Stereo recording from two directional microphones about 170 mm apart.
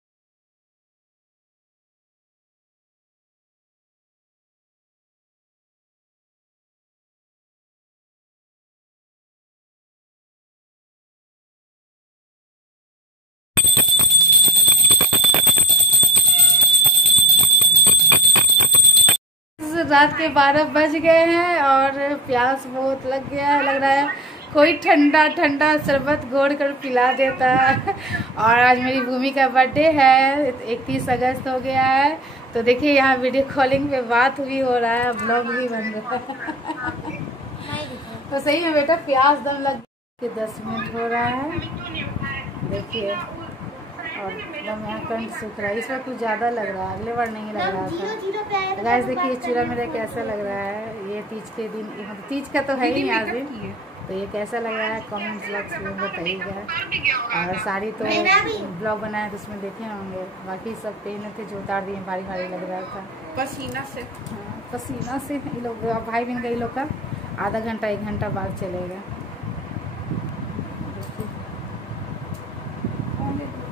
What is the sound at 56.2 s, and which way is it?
A woman's voice, 60° right (ahead or behind).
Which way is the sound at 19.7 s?
Centre (ahead or behind).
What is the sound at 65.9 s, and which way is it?
A woman's voice, centre (ahead or behind).